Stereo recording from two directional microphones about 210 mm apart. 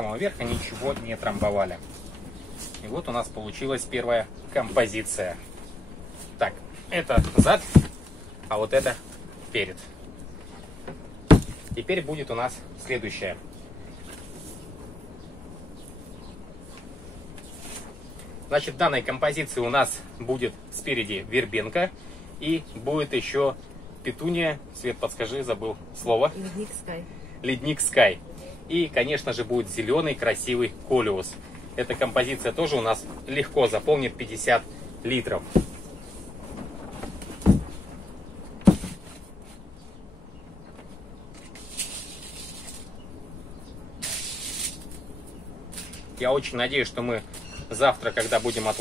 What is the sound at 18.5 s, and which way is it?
Speech, centre (ahead or behind).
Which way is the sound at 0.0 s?
5° right (ahead or behind).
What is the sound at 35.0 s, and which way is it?
Speech, 10° right (ahead or behind).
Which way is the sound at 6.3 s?
Centre (ahead or behind).